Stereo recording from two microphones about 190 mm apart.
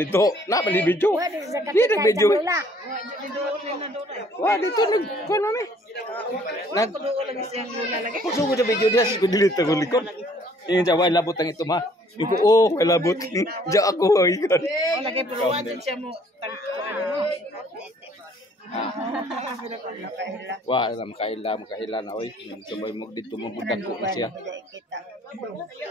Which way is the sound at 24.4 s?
70° right (ahead or behind).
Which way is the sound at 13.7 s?
15° left (ahead or behind).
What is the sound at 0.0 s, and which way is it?
A man's voice, 15° left (ahead or behind).